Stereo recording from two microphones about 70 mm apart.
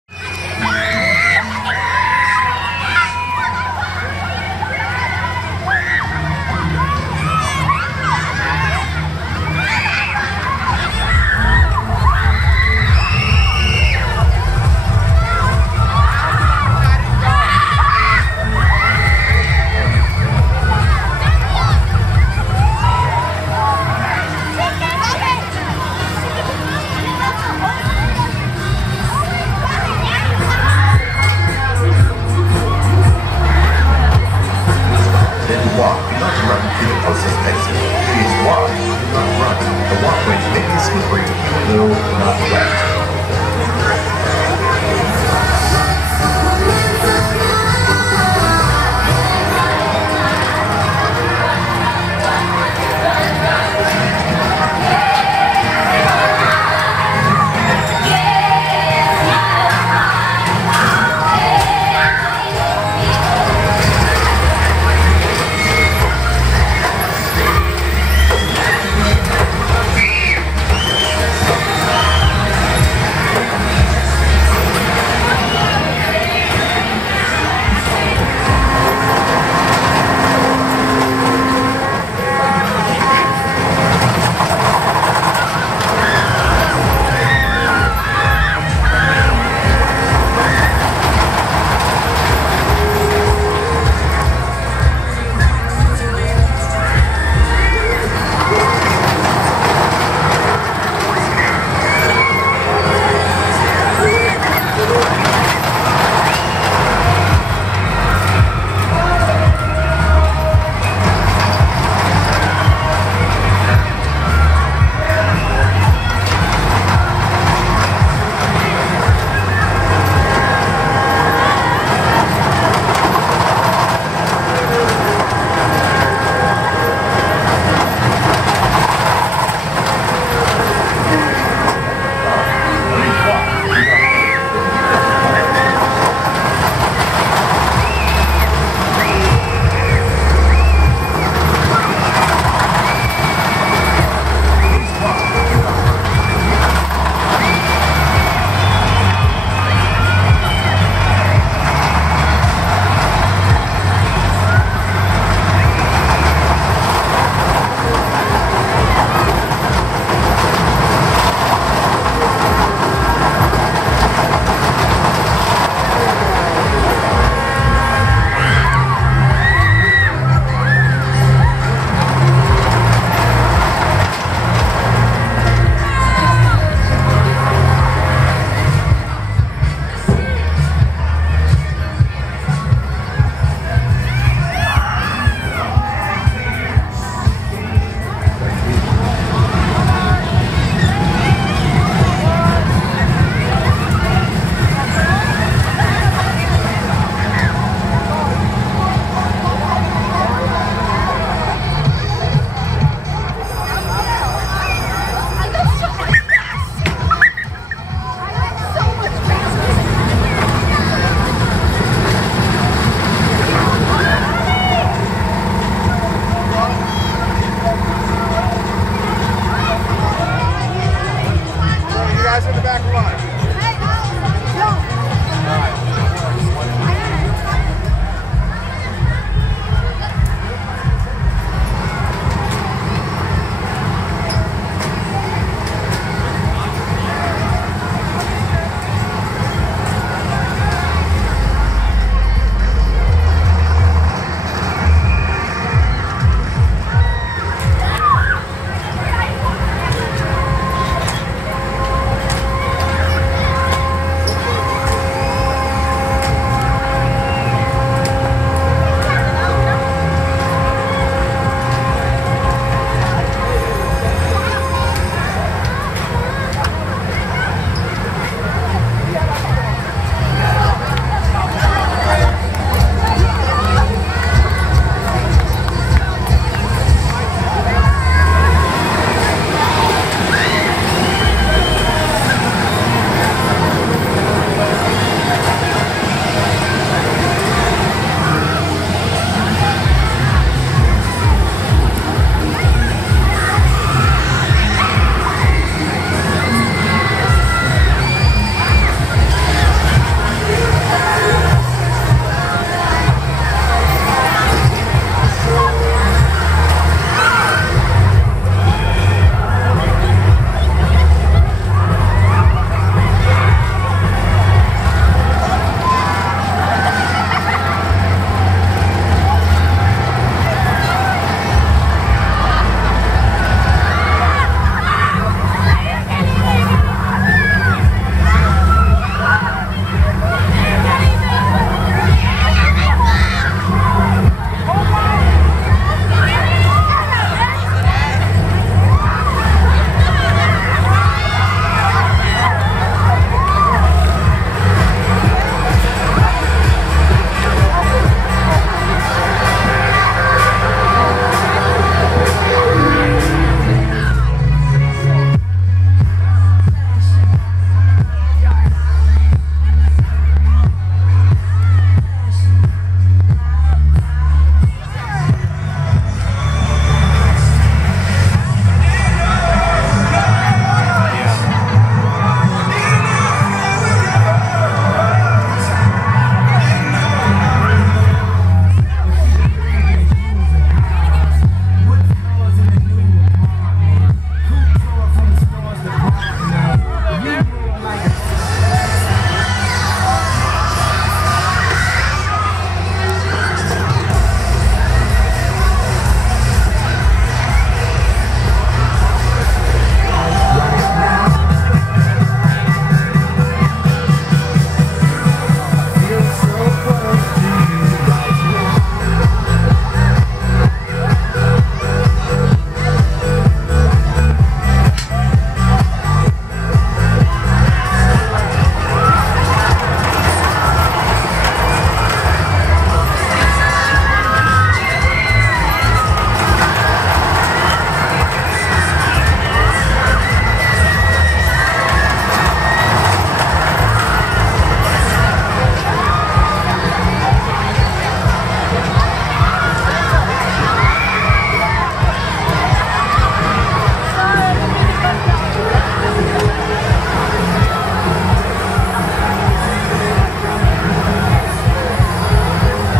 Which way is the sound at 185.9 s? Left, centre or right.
Right.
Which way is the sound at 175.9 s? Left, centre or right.
Left.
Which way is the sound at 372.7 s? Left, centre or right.
Centre.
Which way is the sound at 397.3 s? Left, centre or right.
Centre.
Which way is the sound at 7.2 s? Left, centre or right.
Centre.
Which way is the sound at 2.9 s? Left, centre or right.
Centre.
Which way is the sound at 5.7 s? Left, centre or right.
Centre.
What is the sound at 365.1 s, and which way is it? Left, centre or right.
Music, centre.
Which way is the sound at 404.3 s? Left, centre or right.
Right.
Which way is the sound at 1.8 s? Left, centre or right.
Centre.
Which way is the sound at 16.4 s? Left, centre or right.
Centre.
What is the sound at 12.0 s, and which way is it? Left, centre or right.
Crowd, centre.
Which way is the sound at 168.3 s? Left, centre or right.
Centre.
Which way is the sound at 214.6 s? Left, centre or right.
Left.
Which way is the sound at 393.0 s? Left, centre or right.
Centre.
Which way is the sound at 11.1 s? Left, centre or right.
Left.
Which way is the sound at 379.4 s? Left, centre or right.
Centre.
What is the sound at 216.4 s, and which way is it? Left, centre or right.
Vehicle, left.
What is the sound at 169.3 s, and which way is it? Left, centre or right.
Music, centre.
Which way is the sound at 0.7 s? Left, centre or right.
Centre.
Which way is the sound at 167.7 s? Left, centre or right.
Centre.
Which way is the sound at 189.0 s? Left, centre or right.
Centre.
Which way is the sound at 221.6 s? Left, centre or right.
Right.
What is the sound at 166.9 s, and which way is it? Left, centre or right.
Music, centre.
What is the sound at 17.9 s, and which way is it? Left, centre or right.
Children shouting, centre.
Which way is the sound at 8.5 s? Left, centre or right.
Centre.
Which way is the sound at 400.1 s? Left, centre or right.
Right.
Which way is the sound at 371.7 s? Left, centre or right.
Centre.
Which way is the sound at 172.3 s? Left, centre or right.
Right.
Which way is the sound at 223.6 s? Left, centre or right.
Right.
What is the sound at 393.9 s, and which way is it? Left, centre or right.
Music, centre.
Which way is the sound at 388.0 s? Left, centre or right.
Centre.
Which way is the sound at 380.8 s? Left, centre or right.
Centre.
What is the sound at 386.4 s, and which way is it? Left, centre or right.
Music, left.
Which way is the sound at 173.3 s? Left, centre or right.
Centre.